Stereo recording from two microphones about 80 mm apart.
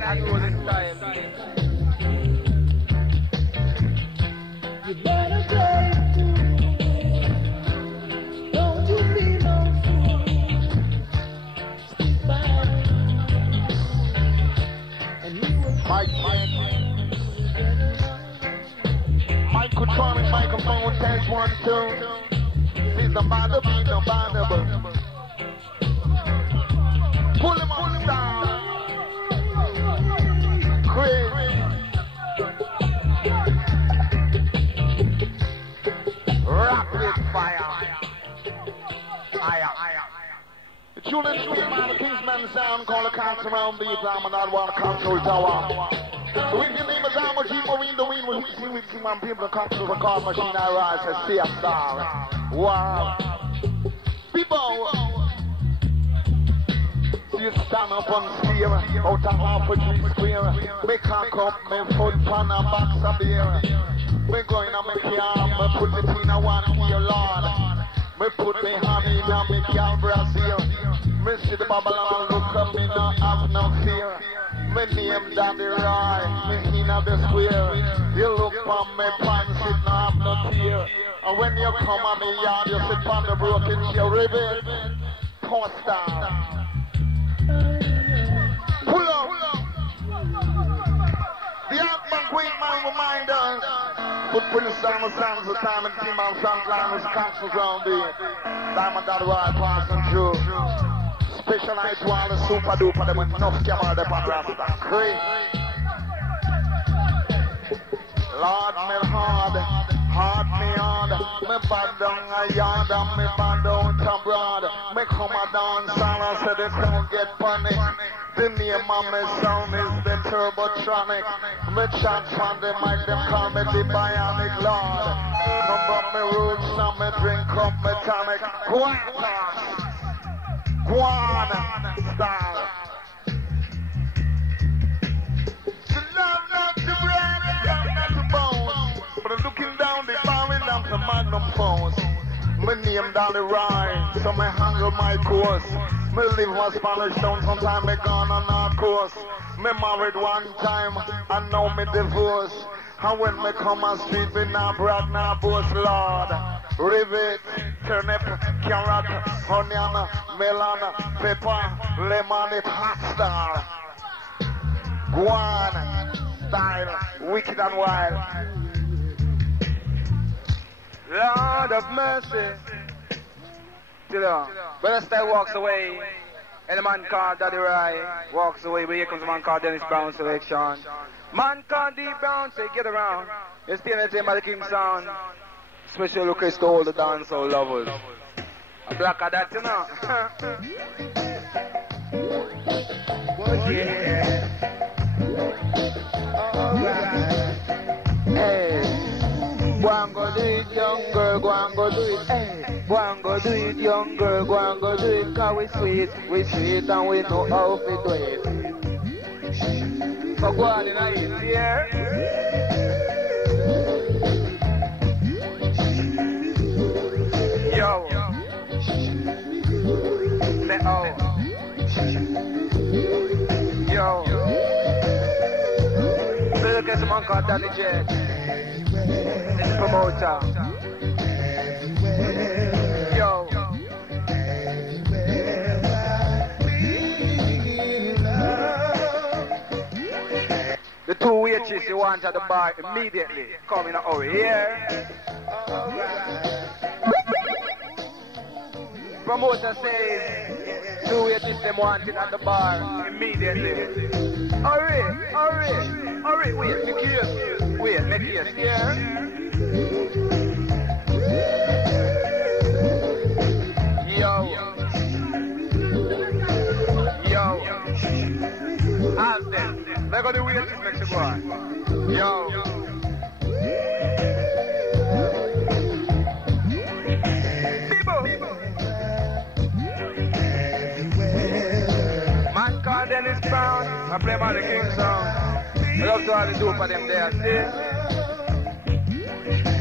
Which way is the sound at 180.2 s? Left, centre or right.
Right.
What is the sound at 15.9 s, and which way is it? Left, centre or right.
Music, right.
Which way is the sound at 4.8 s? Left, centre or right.
Right.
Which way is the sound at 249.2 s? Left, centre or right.
Right.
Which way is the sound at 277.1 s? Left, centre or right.
Right.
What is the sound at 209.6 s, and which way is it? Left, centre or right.
Music, right.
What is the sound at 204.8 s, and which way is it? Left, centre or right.
Speech, right.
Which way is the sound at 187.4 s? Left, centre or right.
Right.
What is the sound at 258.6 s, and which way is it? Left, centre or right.
Music, right.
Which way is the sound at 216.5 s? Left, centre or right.
Right.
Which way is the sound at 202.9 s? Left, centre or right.
Right.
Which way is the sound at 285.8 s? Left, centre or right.
Right.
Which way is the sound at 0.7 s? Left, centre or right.
Right.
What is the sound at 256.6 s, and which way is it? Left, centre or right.
Music, right.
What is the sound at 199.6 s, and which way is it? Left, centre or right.
Music, right.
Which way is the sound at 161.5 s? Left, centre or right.
Right.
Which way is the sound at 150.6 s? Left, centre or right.
Right.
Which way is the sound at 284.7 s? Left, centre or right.
Right.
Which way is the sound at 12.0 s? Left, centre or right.
Right.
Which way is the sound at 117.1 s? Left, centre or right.
Right.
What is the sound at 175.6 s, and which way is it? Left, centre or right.
A man's voice, right.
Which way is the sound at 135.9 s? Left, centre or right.
Right.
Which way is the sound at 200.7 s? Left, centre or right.
Right.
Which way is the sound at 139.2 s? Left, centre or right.
Right.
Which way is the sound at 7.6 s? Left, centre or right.
Right.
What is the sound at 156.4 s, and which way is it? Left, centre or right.
Speech, right.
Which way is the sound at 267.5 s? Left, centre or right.
Right.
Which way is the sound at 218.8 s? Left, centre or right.
Right.